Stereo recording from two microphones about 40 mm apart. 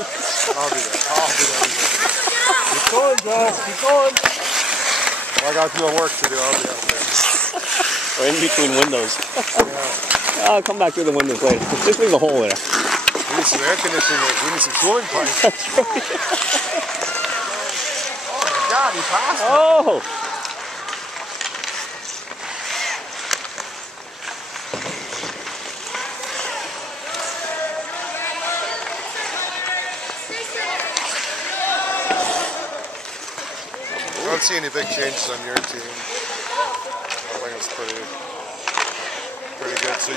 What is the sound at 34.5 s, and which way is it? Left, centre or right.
Speech, right.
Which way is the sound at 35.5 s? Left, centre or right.
Centre.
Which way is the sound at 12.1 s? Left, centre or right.
Right.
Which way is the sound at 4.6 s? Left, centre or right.
Centre.